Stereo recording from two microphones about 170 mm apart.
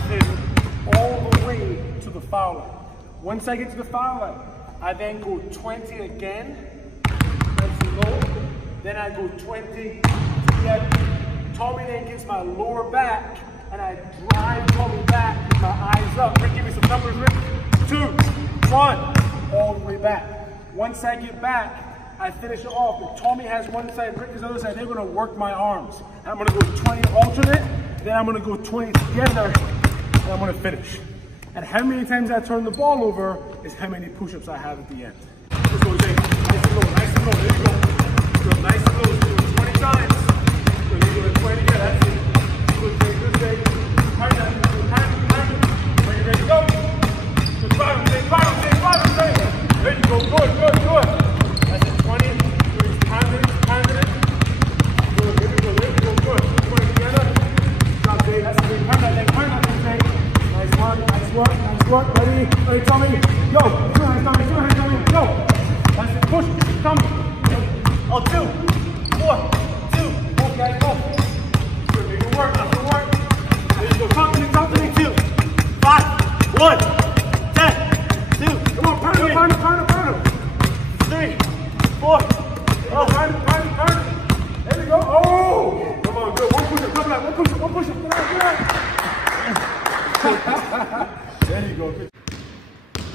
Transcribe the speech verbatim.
and all the way to the foul line. Once I get to the foul line, I then go twenty again, that's low. Then I go twenty to the end. Tommy then gets my lower back, and I drive Tommy back with my eyes up. Rick, give me some numbers, Rick. Two, one, all the way back. Once I get back, I finish it off. If Tommy has one side, Rick has the other side, they're gonna work my arms. And I'm gonna go twenty alternate, then I'm gonna go twenty together, and I'm gonna finish. And how many times I turn the ball over is how many push-ups I have at the end. Let's go, Jake. Nice and low, nice and low. There you go. Go nice and low. Do it twenty times. So you do it twenty again. That's it. Good, Jake. Good, Jake. Time, time, time, time. Are you ready to go? Good, bottom, Jake. Bottom, Jake. Bottom, Jake. There you go. Good, good, good. That's it. twenty. Good. Time it. Time it. Good. There we go. There we go. Good. twenty together. Good job, Jake. That's it. Time that thing. Time that thing, Jake. Nice work, nice work, nice work. Ready? Ready, Tommy? Go. Two hands, Tommy. Two hands, Tommy. Go. That's it. Push. Tommy. Oh, two. Four. Two. Okay, go. Good. Good work. Good work. There you go. Talk to me. Talk to me. Two. Five. One. Ten. Two. Come on. Turn it. Turn it. Turn it. Turn it. Three. Four. Oh, turn it. Turn it. Turn it. There we go. Oh. Come on. Good. One push up. Come on. One push up. One push up. Good. Good. There you go.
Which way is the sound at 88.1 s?
10° left (ahead or behind).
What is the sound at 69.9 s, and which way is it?
Basketball bounce, centre (ahead or behind).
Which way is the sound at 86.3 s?
10° left (ahead or behind).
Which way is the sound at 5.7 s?
Centre (ahead or behind).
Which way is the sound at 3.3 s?
5° left (ahead or behind).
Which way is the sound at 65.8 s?
20° left (ahead or behind).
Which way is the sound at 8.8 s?
Centre (ahead or behind).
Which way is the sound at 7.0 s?
Centre (ahead or behind).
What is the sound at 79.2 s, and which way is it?
Basketball bounce, centre (ahead or behind).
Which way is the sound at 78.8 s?
10° left (ahead or behind).